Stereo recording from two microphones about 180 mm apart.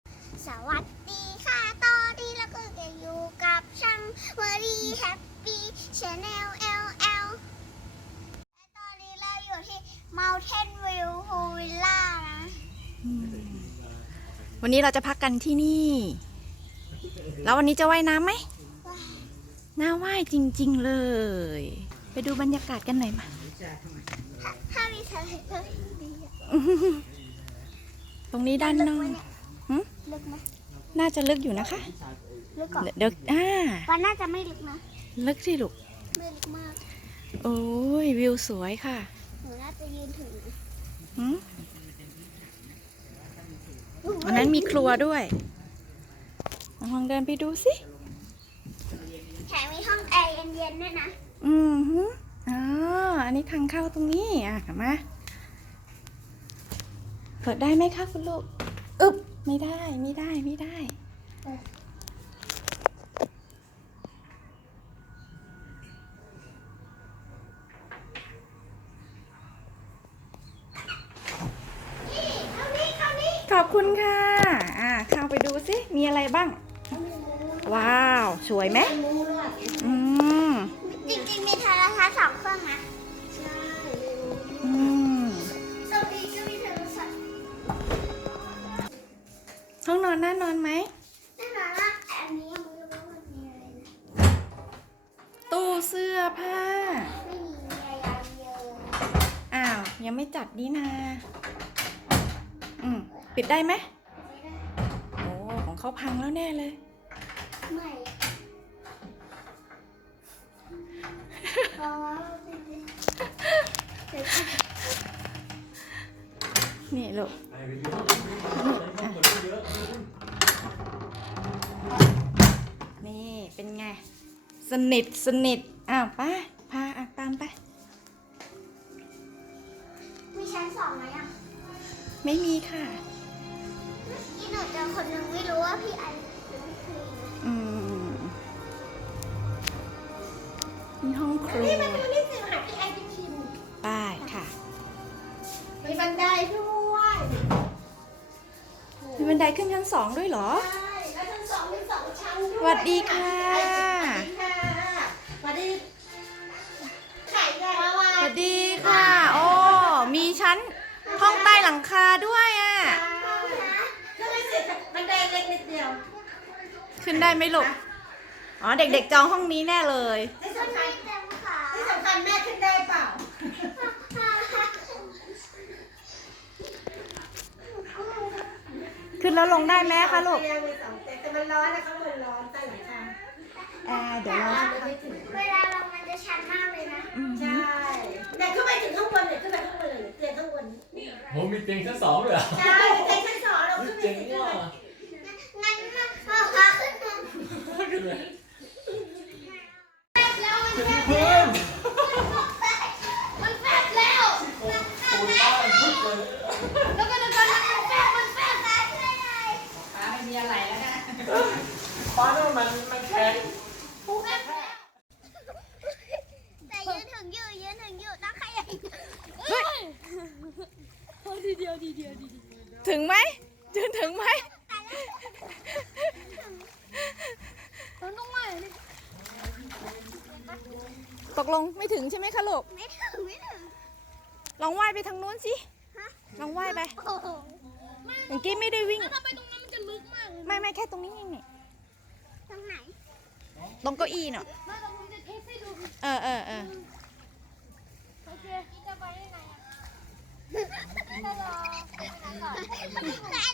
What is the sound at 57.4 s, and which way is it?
Babbling, 5° left (ahead or behind).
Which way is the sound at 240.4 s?
15° left (ahead or behind).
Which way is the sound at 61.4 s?
25° left (ahead or behind).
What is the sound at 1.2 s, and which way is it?
Child singing, 5° left (ahead or behind).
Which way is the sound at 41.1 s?
Centre (ahead or behind).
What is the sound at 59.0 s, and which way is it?
Speech, 20° right (ahead or behind).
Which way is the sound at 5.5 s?
30° left (ahead or behind).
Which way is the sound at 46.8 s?
Centre (ahead or behind).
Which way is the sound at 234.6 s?
5° left (ahead or behind).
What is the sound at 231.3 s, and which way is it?
Speech, 15° left (ahead or behind).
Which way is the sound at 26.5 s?
Centre (ahead or behind).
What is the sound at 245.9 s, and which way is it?
A woman's voice, centre (ahead or behind).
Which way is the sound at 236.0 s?
10° right (ahead or behind).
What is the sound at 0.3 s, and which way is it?
A woman's voice, 10° left (ahead or behind).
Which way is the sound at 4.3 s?
5° left (ahead or behind).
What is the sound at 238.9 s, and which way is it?
Children playing, 30° right (ahead or behind).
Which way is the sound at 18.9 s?
20° left (ahead or behind).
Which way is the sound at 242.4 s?
10° right (ahead or behind).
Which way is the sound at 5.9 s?
5° left (ahead or behind).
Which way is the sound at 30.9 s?
5° left (ahead or behind).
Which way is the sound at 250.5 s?
5° right (ahead or behind).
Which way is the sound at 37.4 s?
5° right (ahead or behind).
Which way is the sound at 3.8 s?
20° left (ahead or behind).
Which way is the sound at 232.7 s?
5° right (ahead or behind).